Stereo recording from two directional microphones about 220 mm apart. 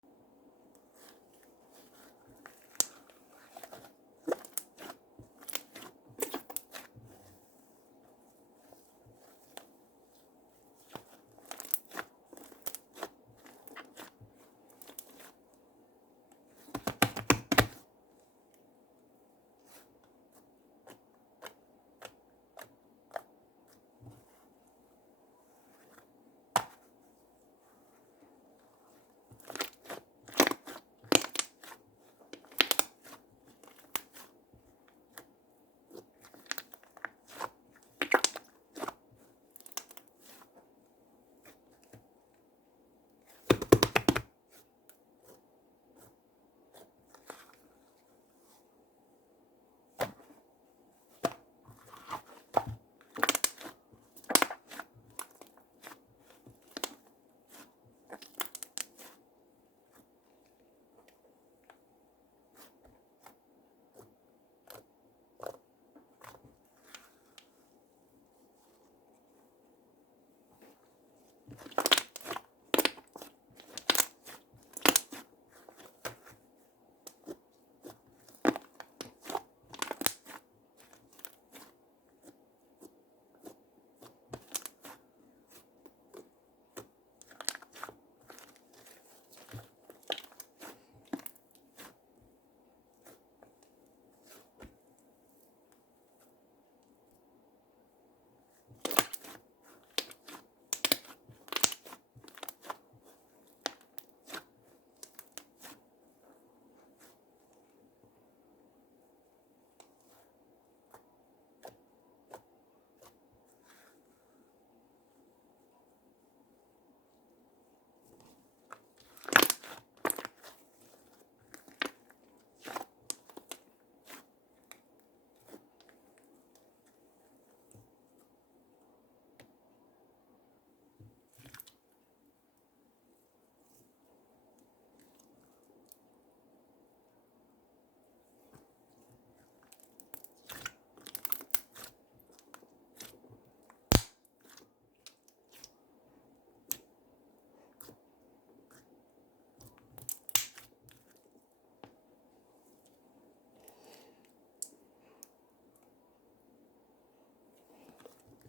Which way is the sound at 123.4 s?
5° left (ahead or behind).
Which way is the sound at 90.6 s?
5° right (ahead or behind).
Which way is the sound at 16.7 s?
10° right (ahead or behind).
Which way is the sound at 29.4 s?
10° right (ahead or behind).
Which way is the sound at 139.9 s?
5° right (ahead or behind).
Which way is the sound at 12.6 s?
15° right (ahead or behind).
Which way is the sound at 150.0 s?
5° right (ahead or behind).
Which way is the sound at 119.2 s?
5° right (ahead or behind).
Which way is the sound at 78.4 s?
10° right (ahead or behind).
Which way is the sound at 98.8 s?
Centre (ahead or behind).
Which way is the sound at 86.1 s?
5° right (ahead or behind).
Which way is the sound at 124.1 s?
Centre (ahead or behind).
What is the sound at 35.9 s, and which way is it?
Crunch, 10° right (ahead or behind).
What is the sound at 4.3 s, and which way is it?
Crunch, 10° right (ahead or behind).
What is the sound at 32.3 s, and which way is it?
Crushing, 5° right (ahead or behind).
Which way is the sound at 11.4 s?
10° right (ahead or behind).